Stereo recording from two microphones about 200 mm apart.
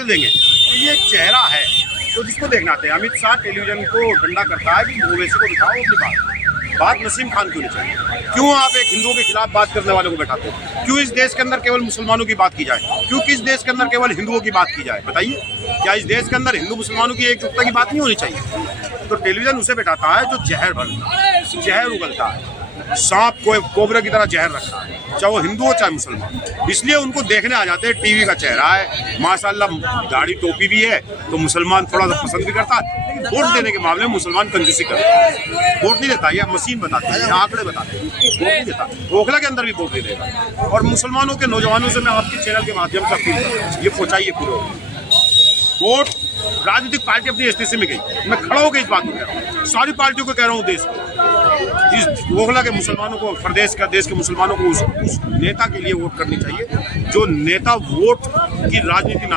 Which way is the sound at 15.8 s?
Centre (ahead or behind).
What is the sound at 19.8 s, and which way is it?
Speech, 5° left (ahead or behind).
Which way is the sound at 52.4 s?
Centre (ahead or behind).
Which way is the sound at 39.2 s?
Centre (ahead or behind).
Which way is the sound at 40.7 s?
Centre (ahead or behind).